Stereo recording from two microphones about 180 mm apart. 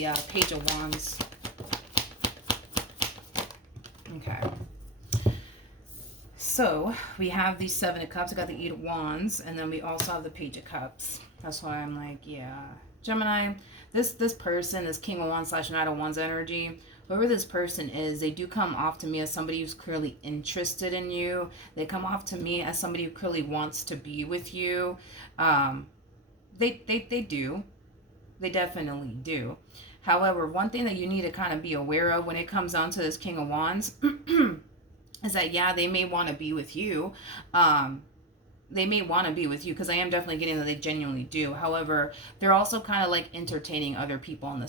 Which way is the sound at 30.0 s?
30° left (ahead or behind).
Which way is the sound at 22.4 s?
30° left (ahead or behind).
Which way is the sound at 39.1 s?
30° left (ahead or behind).